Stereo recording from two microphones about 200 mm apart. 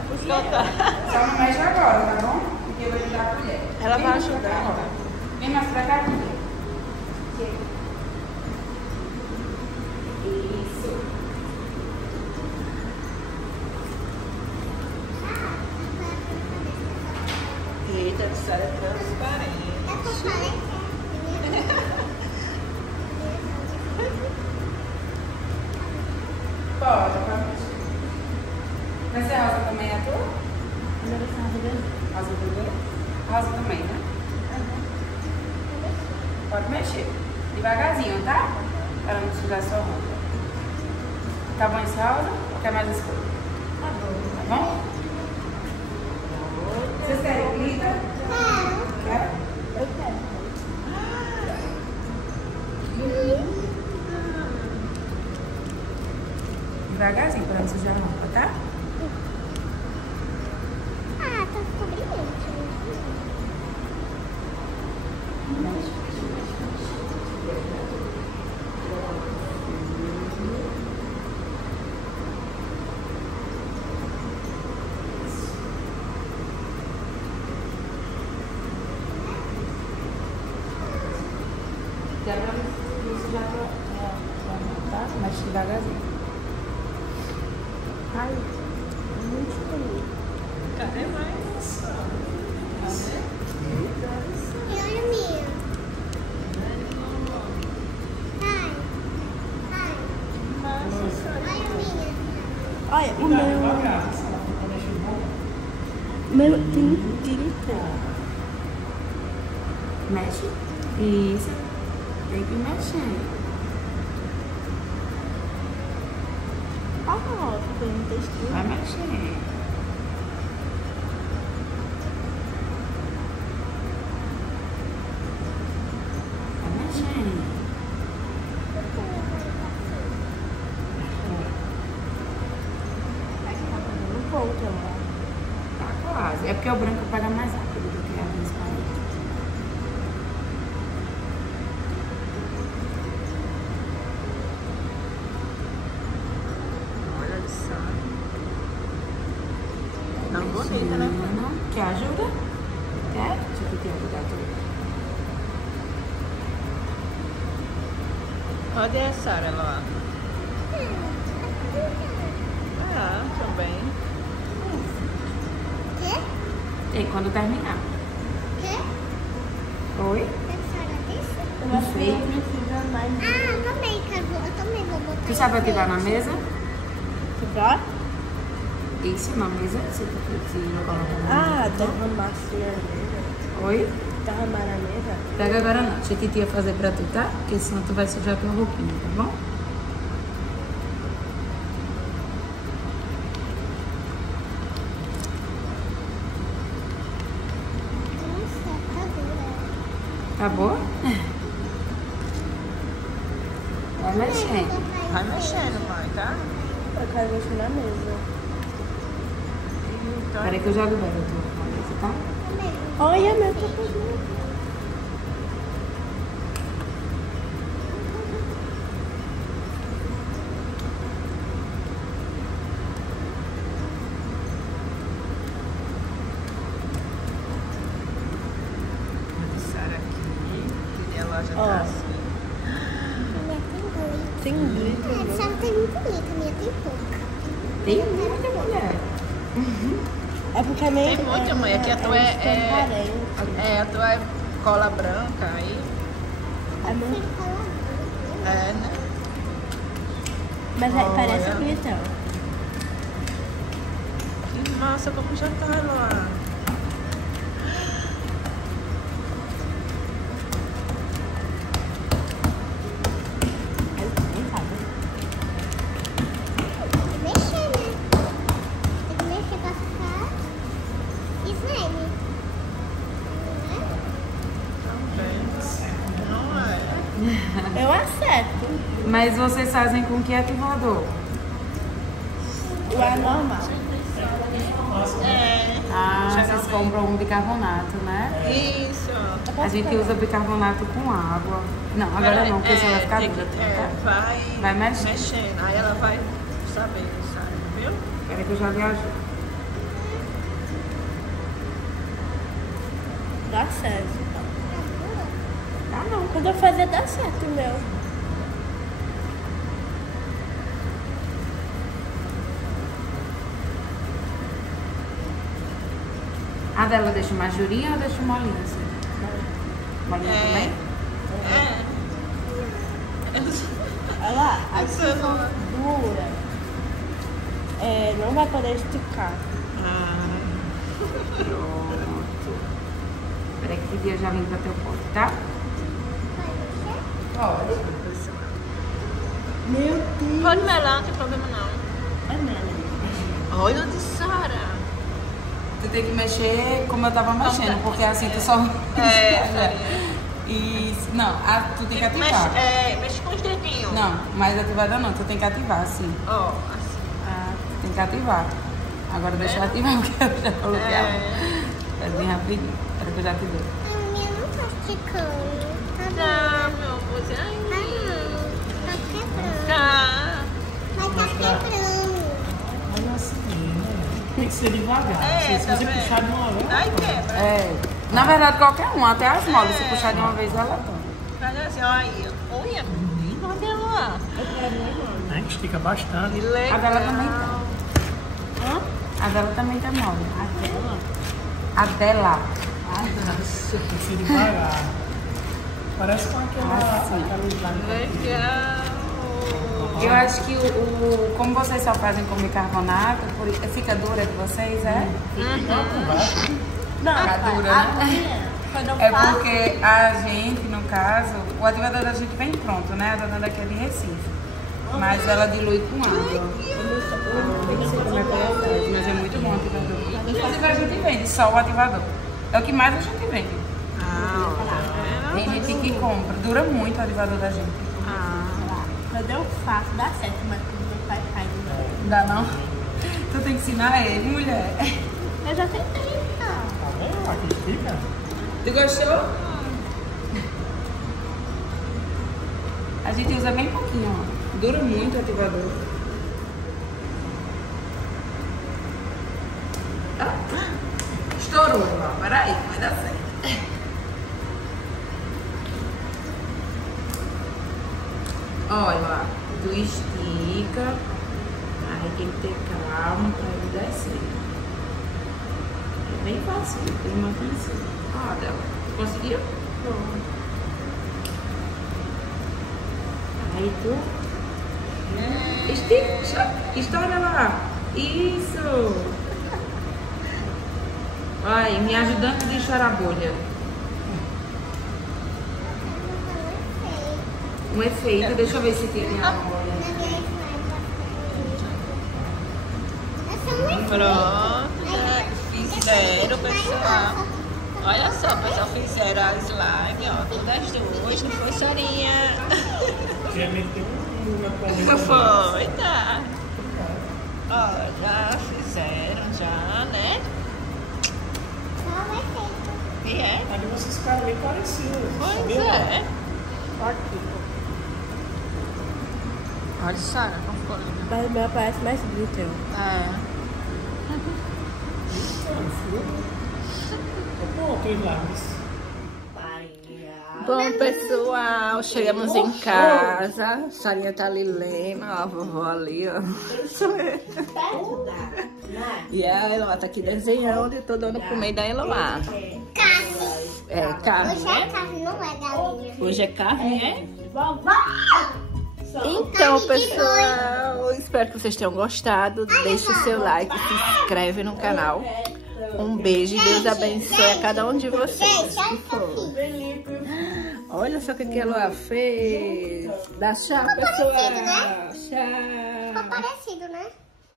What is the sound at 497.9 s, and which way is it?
Speech, 30° right (ahead or behind).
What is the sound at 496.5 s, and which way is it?
Children playing, 25° right (ahead or behind).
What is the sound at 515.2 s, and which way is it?
A woman's voice, 30° right (ahead or behind).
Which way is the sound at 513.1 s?
35° right (ahead or behind).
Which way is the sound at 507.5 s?
35° right (ahead or behind).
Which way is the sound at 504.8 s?
35° right (ahead or behind).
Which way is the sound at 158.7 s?
30° right (ahead or behind).